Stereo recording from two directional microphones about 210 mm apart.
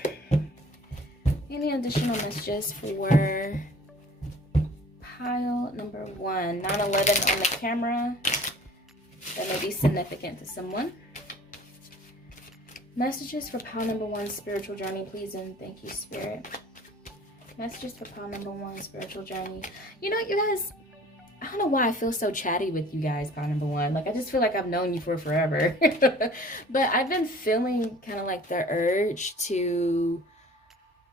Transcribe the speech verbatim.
Any additional messages for pile number one? nine eleven on the camera. That may be significant to someone. Messages for pile number one, spiritual journey, please, and thank you, Spirit. Messages for pile number one, spiritual journey. You know, you guys, I don't know why I feel so chatty with you guys, pile number one. Like, I just feel like I've known you for forever. But I've been feeling kind of like the urge to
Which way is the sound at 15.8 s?
40° left (ahead or behind).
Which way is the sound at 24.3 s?
45° left (ahead or behind).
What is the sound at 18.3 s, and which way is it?
A woman's voice, 40° left (ahead or behind).